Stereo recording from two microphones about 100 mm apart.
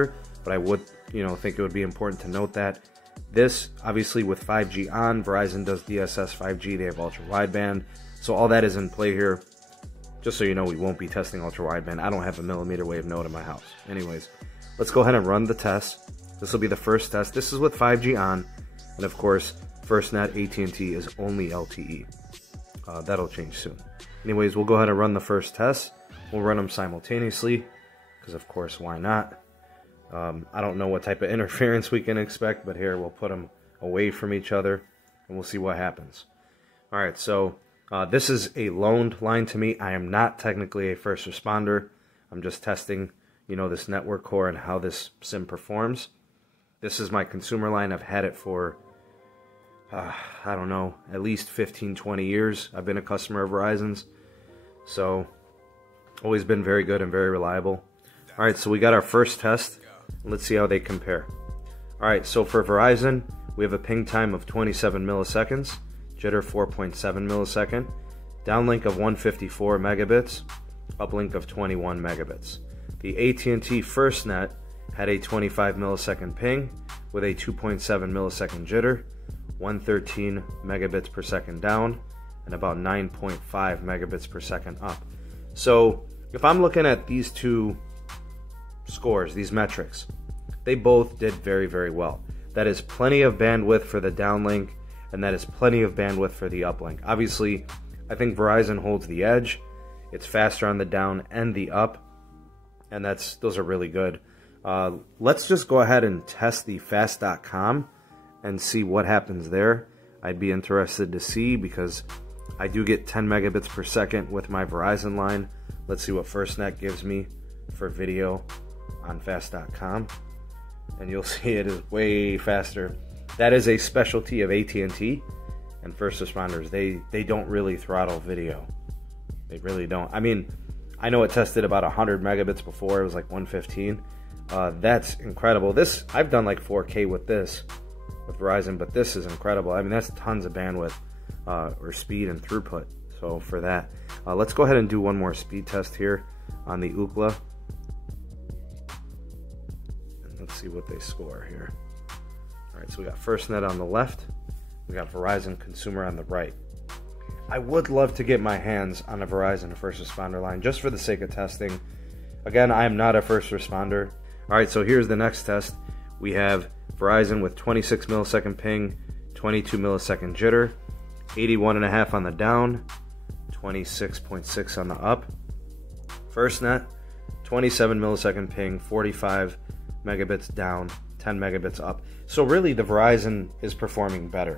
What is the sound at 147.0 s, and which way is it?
Speech, 25° right (ahead or behind).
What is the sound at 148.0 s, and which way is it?
Music, 5° right (ahead or behind).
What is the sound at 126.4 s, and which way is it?
Speech, centre (ahead or behind).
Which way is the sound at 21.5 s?
Centre (ahead or behind).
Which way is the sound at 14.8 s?
25° right (ahead or behind).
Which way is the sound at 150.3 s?
5° right (ahead or behind).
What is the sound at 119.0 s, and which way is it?
Speech, 5° right (ahead or behind).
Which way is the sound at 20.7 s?
5° right (ahead or behind).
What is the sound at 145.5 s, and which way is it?
Speech, 5° right (ahead or behind).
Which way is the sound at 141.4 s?
30° right (ahead or behind).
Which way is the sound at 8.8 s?
5° right (ahead or behind).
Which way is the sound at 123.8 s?
15° right (ahead or behind).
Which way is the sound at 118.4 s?
Centre (ahead or behind).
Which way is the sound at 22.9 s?
30° right (ahead or behind).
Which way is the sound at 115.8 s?
5° right (ahead or behind).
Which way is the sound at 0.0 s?
Centre (ahead or behind).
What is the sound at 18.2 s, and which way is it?
Speech, centre (ahead or behind).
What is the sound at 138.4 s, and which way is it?
Speech, 15° right (ahead or behind).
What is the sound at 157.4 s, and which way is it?
Speech, centre (ahead or behind).